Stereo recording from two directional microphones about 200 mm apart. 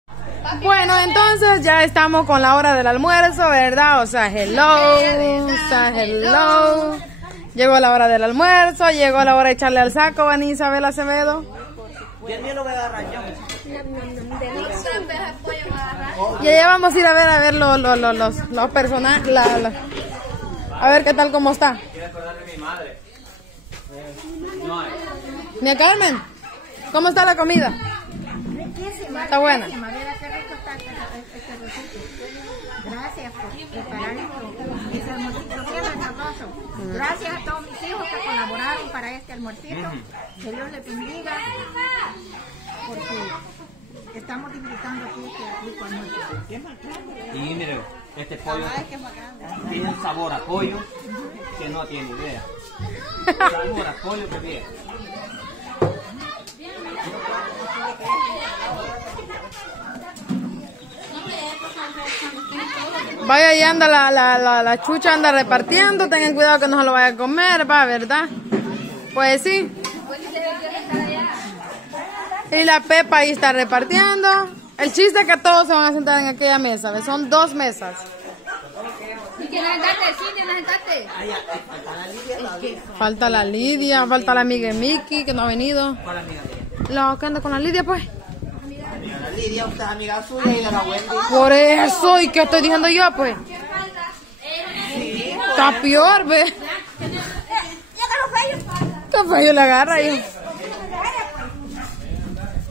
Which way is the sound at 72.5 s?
10° right (ahead or behind).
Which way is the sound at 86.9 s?
5° left (ahead or behind).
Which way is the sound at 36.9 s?
Centre (ahead or behind).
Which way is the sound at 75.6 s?
30° right (ahead or behind).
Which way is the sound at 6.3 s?
5° left (ahead or behind).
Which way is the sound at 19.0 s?
30° left (ahead or behind).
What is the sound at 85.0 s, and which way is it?
A woman's voice, 30° left (ahead or behind).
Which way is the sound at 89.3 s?
20° left (ahead or behind).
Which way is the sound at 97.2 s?
10° left (ahead or behind).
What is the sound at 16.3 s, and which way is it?
A man's voice, 5° left (ahead or behind).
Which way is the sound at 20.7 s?
10° left (ahead or behind).